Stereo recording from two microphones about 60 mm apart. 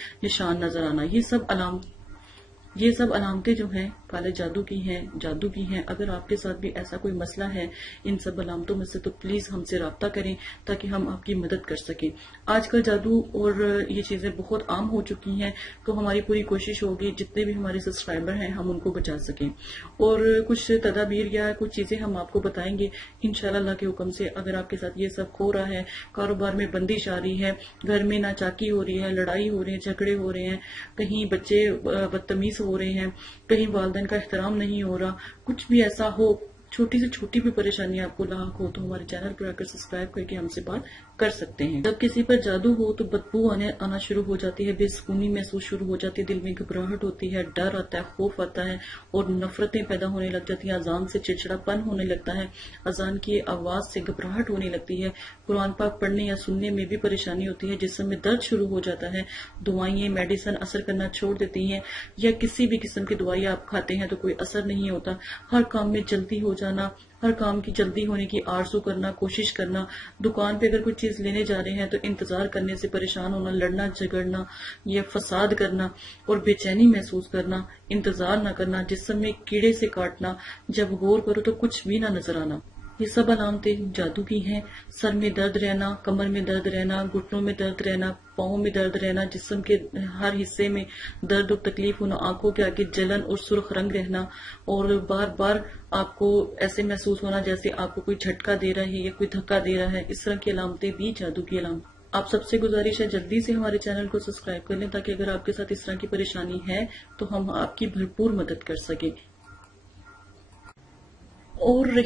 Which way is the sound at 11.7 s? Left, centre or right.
Centre.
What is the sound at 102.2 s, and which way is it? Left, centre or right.
Speech, left.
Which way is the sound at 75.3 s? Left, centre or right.
Centre.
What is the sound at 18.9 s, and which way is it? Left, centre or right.
Speech, centre.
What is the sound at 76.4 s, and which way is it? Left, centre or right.
A woman's voice, centre.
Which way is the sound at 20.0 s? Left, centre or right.
Centre.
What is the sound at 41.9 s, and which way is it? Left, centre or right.
Speech, left.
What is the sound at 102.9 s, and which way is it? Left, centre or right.
Speech, centre.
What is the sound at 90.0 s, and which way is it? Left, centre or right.
Speech, centre.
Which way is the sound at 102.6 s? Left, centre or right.
Centre.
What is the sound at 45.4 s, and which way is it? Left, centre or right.
Speech, left.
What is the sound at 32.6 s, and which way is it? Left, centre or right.
Speech, centre.